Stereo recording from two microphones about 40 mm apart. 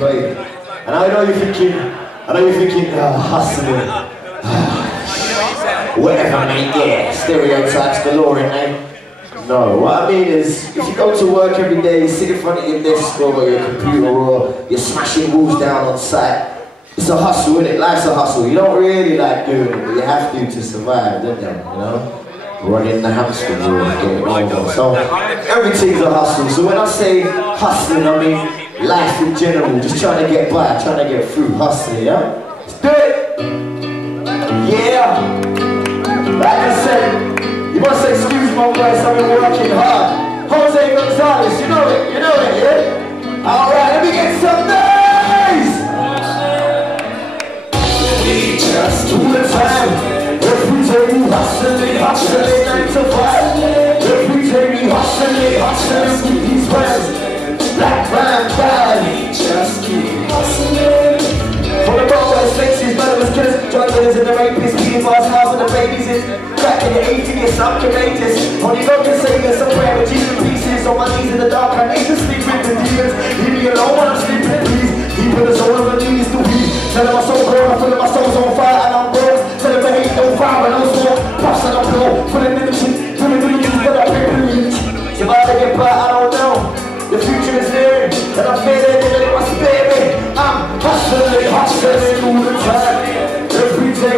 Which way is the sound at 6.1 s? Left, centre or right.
Centre.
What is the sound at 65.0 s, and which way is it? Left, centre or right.
Speech, centre.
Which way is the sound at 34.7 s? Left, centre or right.
Centre.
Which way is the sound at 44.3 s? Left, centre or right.
Centre.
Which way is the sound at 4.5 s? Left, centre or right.
Centre.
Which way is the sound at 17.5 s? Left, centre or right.
Centre.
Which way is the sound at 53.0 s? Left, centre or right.
Centre.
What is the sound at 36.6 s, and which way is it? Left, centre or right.
Speech, centre.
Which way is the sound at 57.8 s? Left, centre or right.
Centre.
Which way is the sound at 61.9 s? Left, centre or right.
Centre.